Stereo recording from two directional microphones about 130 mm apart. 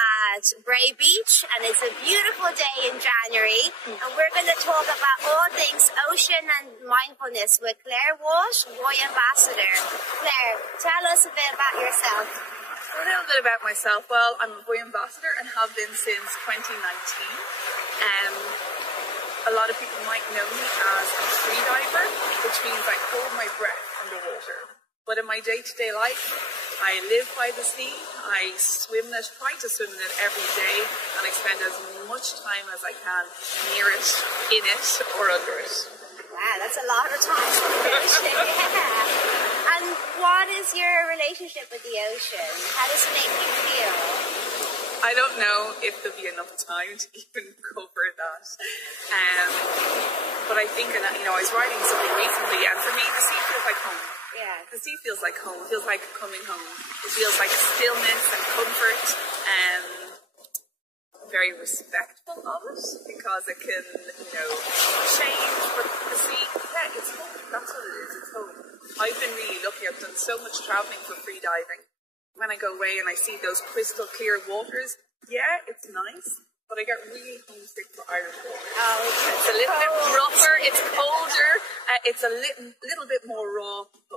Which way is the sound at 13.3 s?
Centre (ahead or behind).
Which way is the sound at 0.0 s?
15° right (ahead or behind).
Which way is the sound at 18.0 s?
10° left (ahead or behind).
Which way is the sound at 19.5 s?
5° left (ahead or behind).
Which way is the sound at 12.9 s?
15° left (ahead or behind).